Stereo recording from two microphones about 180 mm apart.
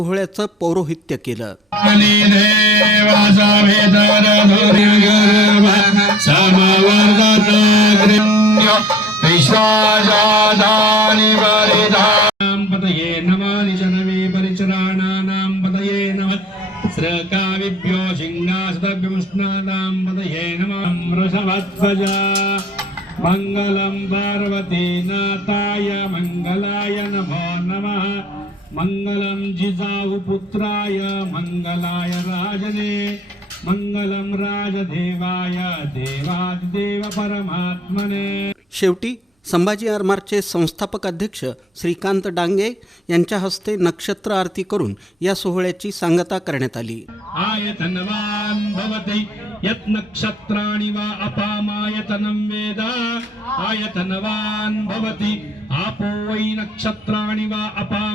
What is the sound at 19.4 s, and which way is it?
Music, 30° left (ahead or behind).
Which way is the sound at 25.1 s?
30° left (ahead or behind).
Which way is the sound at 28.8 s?
30° left (ahead or behind).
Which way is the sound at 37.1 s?
40° left (ahead or behind).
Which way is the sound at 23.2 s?
30° left (ahead or behind).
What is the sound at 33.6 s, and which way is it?
Mantra, 30° left (ahead or behind).